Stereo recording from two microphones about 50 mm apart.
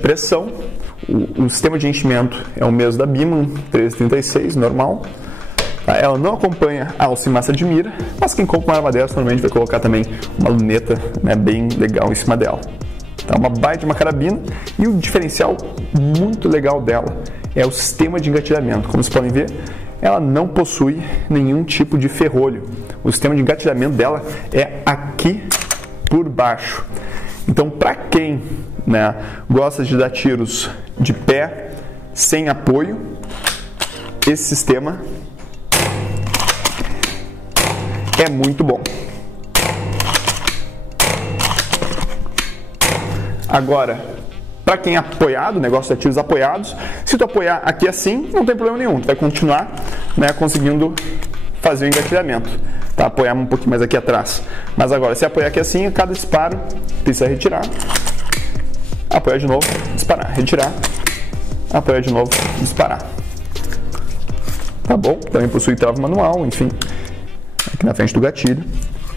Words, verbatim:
Pressão, o, o sistema de enchimento é o mesmo da Biman, treze trinta e seis, normal. Ela não acompanha a alça e massa de mira, mas quem compra uma arma dessa normalmente vai colocar também uma luneta, né, bem legal em cima dela. Então, uma baita de uma carabina, e o diferencial muito legal dela é o sistema de engatilhamento. Como vocês podem ver, ela não possui nenhum tipo de ferrolho. O sistema de engatilhamento dela é aqui por baixo. Então, para quem, né, gosta de dar tiros de pé, sem apoio, esse sistema é muito bom. Agora, para quem é apoiado, negócio de tiros apoiados, se tu apoiar aqui assim, não tem problema nenhum, tu vai continuar, né, conseguindo fazer o engatilhamento, tá? Apoiar um pouquinho mais aqui atrás. Mas agora, se apoiar aqui assim, a cada disparo, precisa retirar, apoiar de novo, disparar, retirar, apoiar de novo, disparar. Tá bom? Também possui trava manual, enfim, aqui na frente do gatilho.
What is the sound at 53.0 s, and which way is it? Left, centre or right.
A man's voice, right.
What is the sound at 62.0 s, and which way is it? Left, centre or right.
Speech, centre.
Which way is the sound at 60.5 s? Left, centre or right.
Centre.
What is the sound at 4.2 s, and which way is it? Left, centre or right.
Speech, right.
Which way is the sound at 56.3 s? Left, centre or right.
Right.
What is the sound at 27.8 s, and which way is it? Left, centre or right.
A man's voice, right.